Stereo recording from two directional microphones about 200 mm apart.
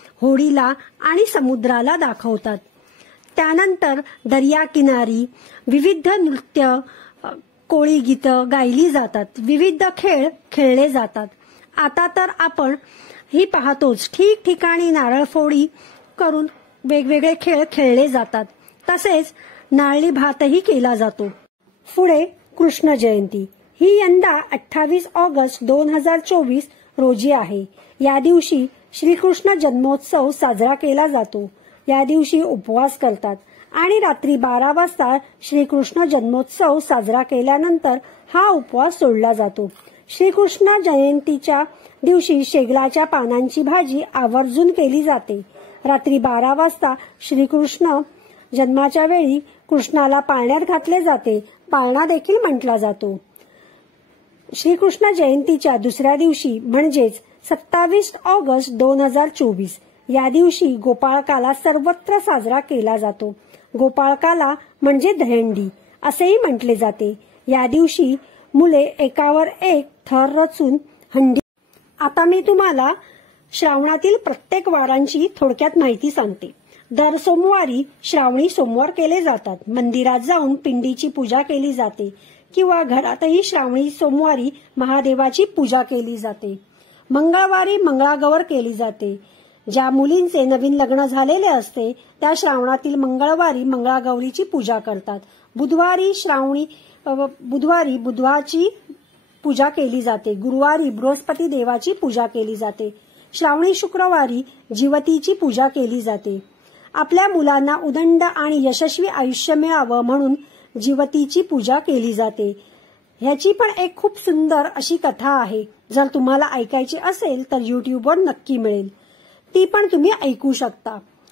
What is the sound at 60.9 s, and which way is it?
A woman's voice, 30° left (ahead or behind).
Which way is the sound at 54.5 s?
30° left (ahead or behind).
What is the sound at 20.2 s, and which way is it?
A woman's voice, 40° left (ahead or behind).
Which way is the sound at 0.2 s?
45° left (ahead or behind).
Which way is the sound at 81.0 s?
30° left (ahead or behind).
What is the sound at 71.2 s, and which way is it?
A woman's voice, 20° left (ahead or behind).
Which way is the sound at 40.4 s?
25° left (ahead or behind).